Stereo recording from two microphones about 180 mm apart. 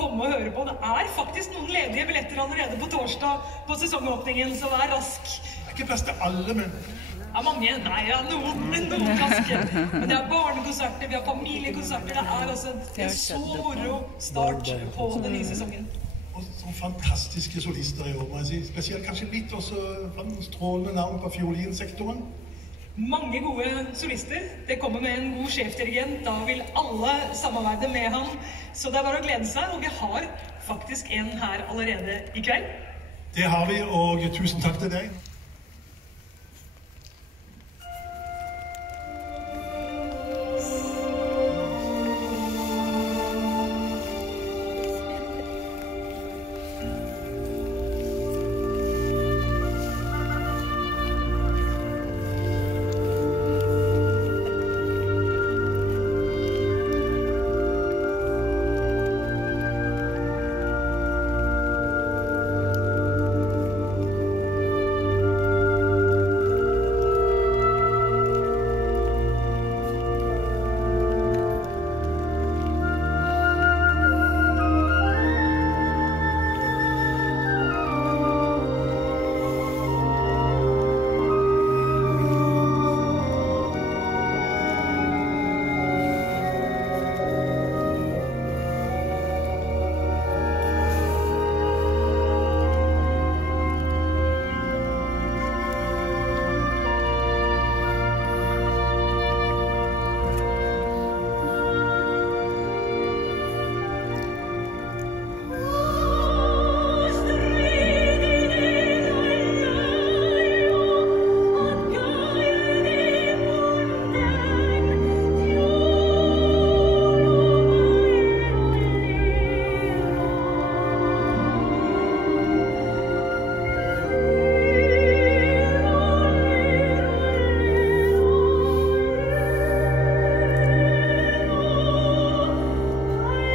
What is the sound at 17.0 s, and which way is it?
A woman's voice, 90° right.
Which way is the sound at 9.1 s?
35° left (ahead or behind).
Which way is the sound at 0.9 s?
90° right.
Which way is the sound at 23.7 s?
90° right.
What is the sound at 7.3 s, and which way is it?
A man's voice, 70° right (ahead or behind).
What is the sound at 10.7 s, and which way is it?
A woman's voice, 90° right.